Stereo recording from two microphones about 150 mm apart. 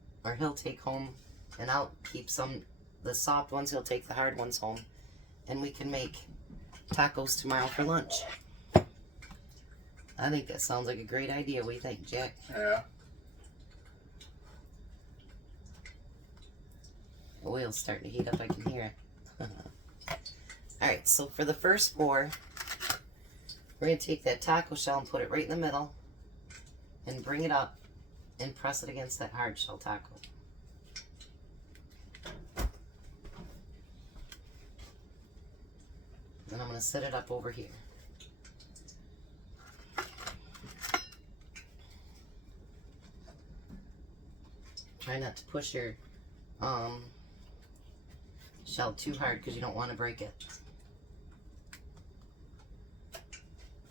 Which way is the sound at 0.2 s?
35° right (ahead or behind).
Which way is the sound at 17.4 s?
40° right (ahead or behind).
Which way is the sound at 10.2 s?
40° right (ahead or behind).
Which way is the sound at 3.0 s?
40° right (ahead or behind).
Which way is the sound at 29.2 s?
40° right (ahead or behind).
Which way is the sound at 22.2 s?
20° left (ahead or behind).